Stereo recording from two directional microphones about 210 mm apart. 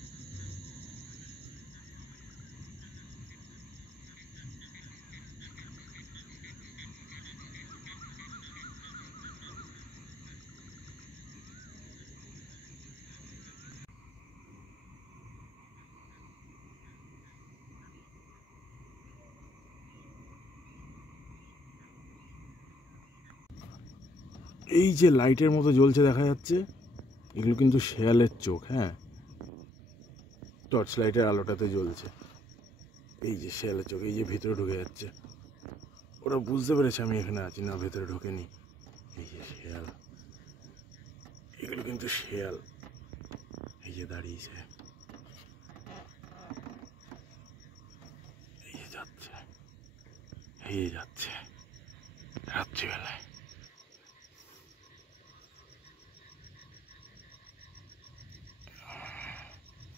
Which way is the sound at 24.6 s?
15° left (ahead or behind).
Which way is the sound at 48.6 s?
5° left (ahead or behind).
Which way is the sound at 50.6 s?
5° left (ahead or behind).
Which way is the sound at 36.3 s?
10° left (ahead or behind).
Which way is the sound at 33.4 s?
15° left (ahead or behind).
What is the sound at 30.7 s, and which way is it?
Speech, 15° left (ahead or behind).